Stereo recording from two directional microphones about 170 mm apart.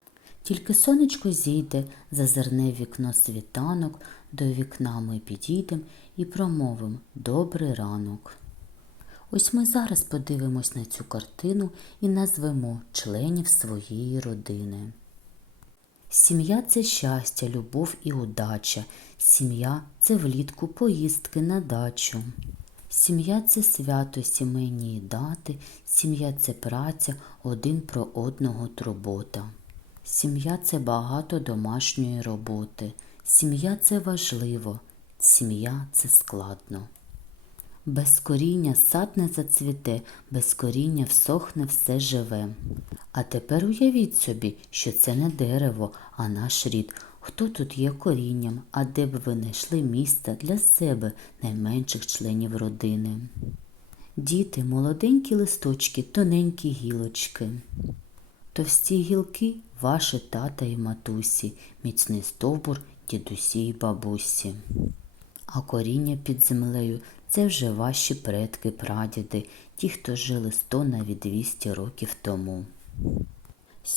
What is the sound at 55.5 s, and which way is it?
Speech, 40° left (ahead or behind).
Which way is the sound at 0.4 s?
35° left (ahead or behind).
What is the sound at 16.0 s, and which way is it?
Speech, 35° left (ahead or behind).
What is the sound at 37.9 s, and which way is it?
A woman's voice, 40° left (ahead or behind).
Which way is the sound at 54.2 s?
45° left (ahead or behind).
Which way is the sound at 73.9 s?
30° left (ahead or behind).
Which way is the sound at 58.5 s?
40° left (ahead or behind).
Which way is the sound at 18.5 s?
45° left (ahead or behind).